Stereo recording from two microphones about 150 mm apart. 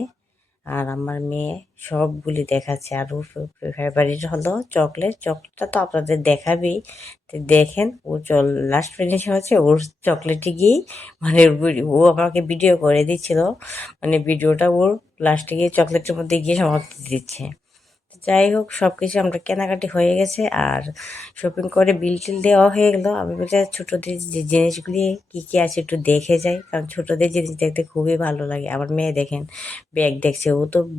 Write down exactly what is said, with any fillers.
আর আমার মেয়ে সবগুলি দেখাচ্ছে। আর ওর ফেভারিট হলো চকলেট। চকলেটটা তো আপনাদের দেখাবেই, তো দেখেন ও চল লাস্ট ফিনিশিং হচ্ছে ওর চকলেটে গিয়েই, মানে ও আমাকে ভিডিও করে দিচ্ছিল, মানে ভিডিওটা ওর লাস্টে গিয়ে চকলেটের মধ্যে গিয়ে সমাপ্তি দিচ্ছে। যাই হোক, সব কিছু আমরা কেনাকাটি হয়ে গেছে আর শপিং করে বিল টিল দেওয়া হয়ে গেল। আমি বলছি ছোটোদের যে জিনিসগুলি কী কী আছে একটু দেখে যাই, কারণ ছোটোদের জিনিস দেখতে খুবই ভালো লাগে। আমার মেয়ে দেখেন ব্যাগ দেখছে, ও তো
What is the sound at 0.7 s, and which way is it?
Speech, 15° left (ahead or behind).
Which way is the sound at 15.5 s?
10° left (ahead or behind).